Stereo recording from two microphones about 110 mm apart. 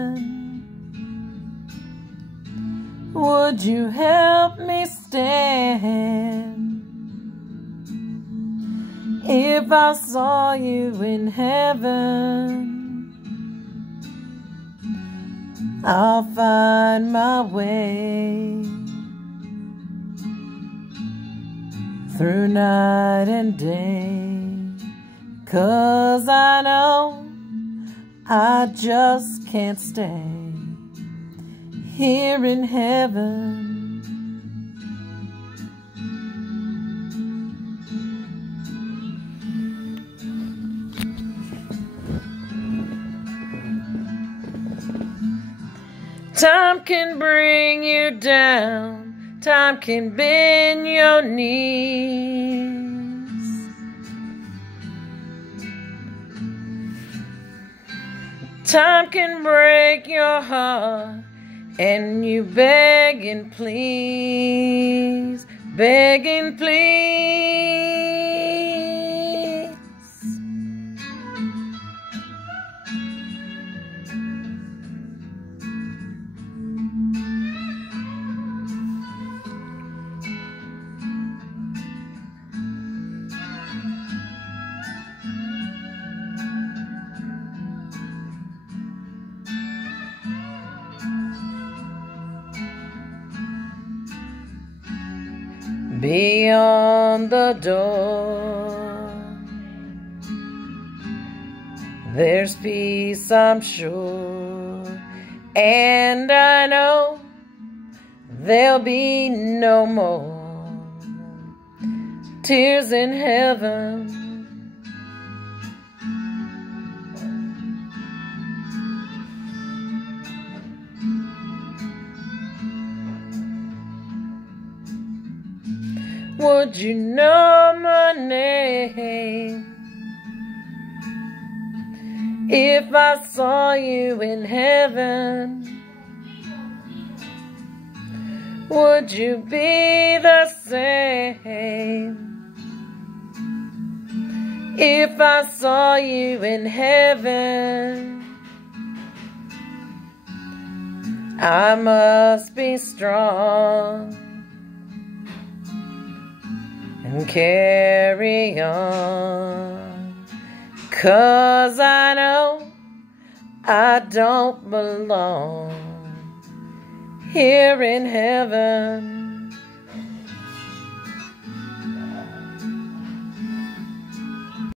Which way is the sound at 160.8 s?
20° right (ahead or behind).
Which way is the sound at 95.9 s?
15° right (ahead or behind).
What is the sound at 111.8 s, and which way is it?
Music, 20° right (ahead or behind).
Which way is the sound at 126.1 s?
15° right (ahead or behind).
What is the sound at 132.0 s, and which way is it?
Music, 20° right (ahead or behind).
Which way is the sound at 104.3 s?
15° right (ahead or behind).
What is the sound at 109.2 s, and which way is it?
Music, 25° right (ahead or behind).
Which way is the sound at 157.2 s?
15° right (ahead or behind).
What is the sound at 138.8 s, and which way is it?
Music, 15° right (ahead or behind).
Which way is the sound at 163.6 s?
15° right (ahead or behind).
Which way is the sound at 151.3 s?
15° right (ahead or behind).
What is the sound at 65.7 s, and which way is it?
Music, 15° right (ahead or behind).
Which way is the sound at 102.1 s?
15° right (ahead or behind).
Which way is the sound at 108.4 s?
15° right (ahead or behind).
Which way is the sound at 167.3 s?
15° right (ahead or behind).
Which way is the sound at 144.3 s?
15° right (ahead or behind).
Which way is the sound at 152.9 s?
20° right (ahead or behind).